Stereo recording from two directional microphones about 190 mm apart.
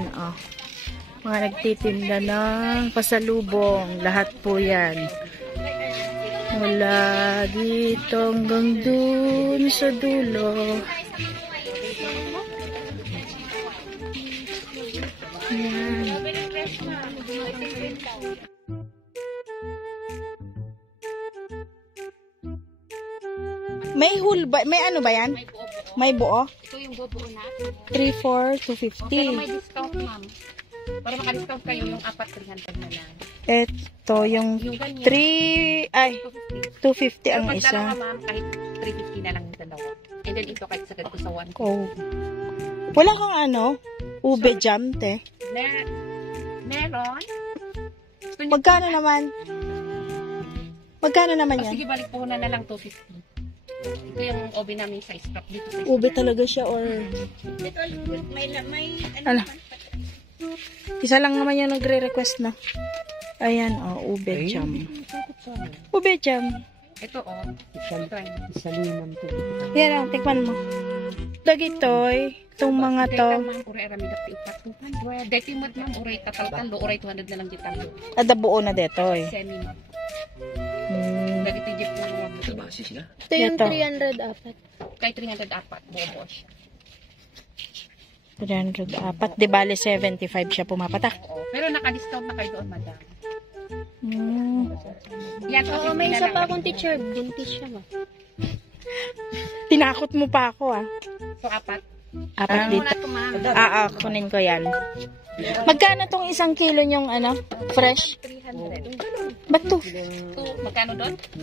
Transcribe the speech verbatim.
Oh, mga nagtitinda ng pasalubong. Lahat po yan. Mula dito hanggang dun sa dulo. Yan. May hulba, may ano ba yan? May buo? Ito yung buo natin. three four, two fifty. Pero may discount, ma'am. Para maka-discount kayo yung apat, three hundred na lang. Ito yung three, ay, two fifty ang isa. Pero pag dalawa, ma'am, kahit three fifty na lang yung dalawa. And then ito kahit sagad ko sa one. Oh. Wala kang ano? Ube so, jam, te? Mer meron. Magkano naman? Magkano naman yan? Sige, balik po na na lang two fifty. Ito yung ube namin sa stock dito sa ube talaga siya or ito may may ano? Isa lang naman yung nagre-request na. Ayan oh, ube jam. Ube jam. Ito oh, isa limang to. Yan oh, tikman mo. Dagitoy, itong mga to. Dati mo ma'am, uray tataltalo, uray two hundred na lang ditalo. Ada buo na detoy. Semi. Hmm. Dagito jeep na mga buto base sila. Ito yung three hundred apat. Kay three hundred apat, buo siya. three hundred apat, di bale seventy-five siya pumapatak. Oo, pero naka-discount na kayo doon, madam. Hmm. Yan, oo, may isa pa akong teacher, buntis siya ba? Tinakot mo pa ako ah. So, apat? Apat ah, dito. Ah, ah, kunin ko yan. Magkano tong isang kilo nyong ano? Fresh? three hundred. Ba't to? Magkano doon?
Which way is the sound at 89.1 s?
5° left (ahead or behind).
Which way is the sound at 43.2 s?
35° left (ahead or behind).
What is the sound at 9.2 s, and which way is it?
Speech, 25° right (ahead or behind).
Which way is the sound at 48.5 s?
40° left (ahead or behind).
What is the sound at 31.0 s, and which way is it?
Speech, 35° left (ahead or behind).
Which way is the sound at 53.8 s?
Centre (ahead or behind).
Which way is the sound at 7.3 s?
15° left (ahead or behind).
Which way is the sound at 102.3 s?
5° left (ahead or behind).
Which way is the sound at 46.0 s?
Centre (ahead or behind).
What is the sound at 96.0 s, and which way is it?
Speech, 15° right (ahead or behind).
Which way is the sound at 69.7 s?
15° right (ahead or behind).